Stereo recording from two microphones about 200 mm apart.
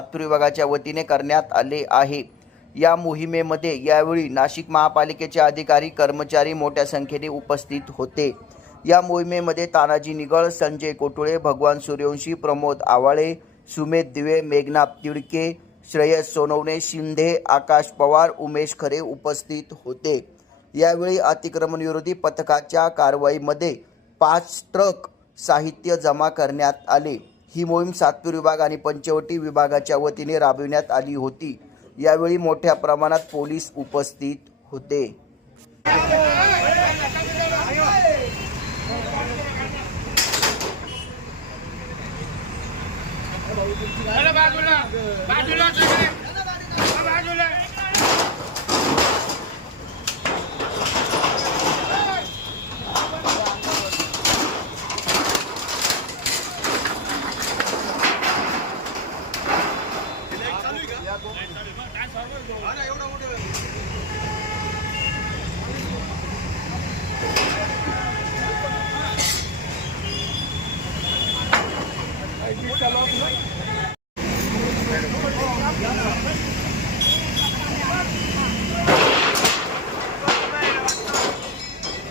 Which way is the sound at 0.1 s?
5° left (ahead or behind).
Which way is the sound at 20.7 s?
20° left (ahead or behind).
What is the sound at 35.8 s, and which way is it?
Hubbub, 45° right (ahead or behind).